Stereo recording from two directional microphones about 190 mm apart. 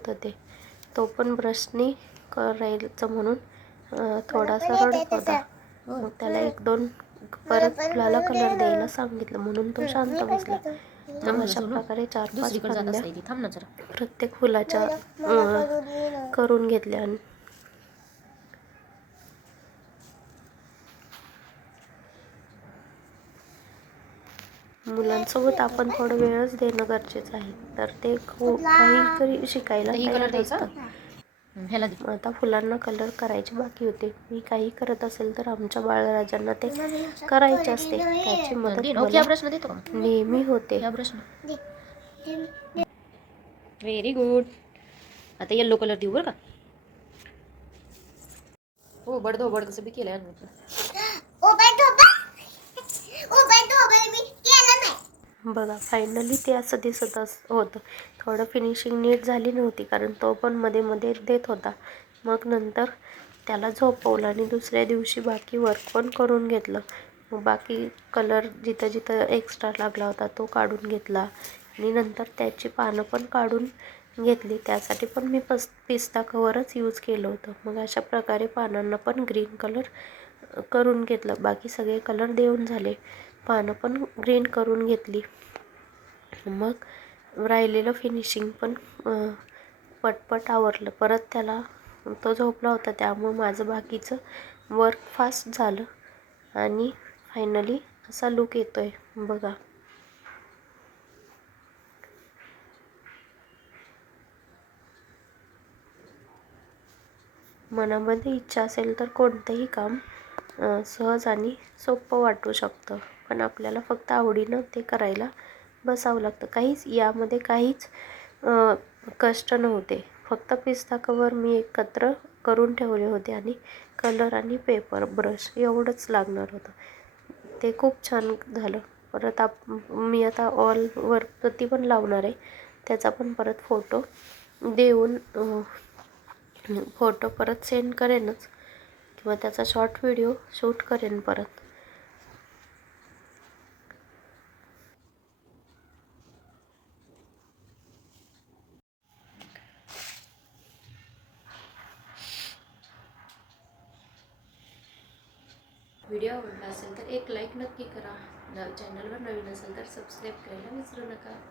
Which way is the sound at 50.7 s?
15° right (ahead or behind).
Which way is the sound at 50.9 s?
45° left (ahead or behind).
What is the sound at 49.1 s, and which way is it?
Speech, 20° right (ahead or behind).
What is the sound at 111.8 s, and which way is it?
Speech, 30° right (ahead or behind).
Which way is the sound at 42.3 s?
65° left (ahead or behind).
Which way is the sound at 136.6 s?
15° right (ahead or behind).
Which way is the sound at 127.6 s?
20° right (ahead or behind).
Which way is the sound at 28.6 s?
50° left (ahead or behind).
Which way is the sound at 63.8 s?
35° right (ahead or behind).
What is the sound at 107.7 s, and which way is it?
Speech, 20° right (ahead or behind).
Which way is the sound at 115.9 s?
20° right (ahead or behind).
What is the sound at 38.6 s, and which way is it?
A woman's voice, 20° right (ahead or behind).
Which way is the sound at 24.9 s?
15° right (ahead or behind).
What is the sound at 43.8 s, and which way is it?
Speech, 5° left (ahead or behind).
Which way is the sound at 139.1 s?
15° right (ahead or behind).